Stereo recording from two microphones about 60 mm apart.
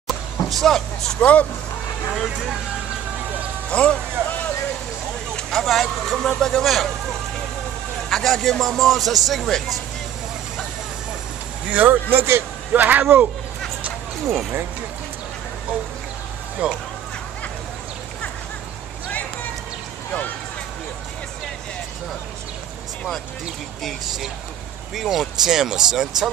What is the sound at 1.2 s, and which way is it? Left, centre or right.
Speech, left.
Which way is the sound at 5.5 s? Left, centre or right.
Centre.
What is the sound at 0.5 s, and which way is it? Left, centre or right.
Speech, centre.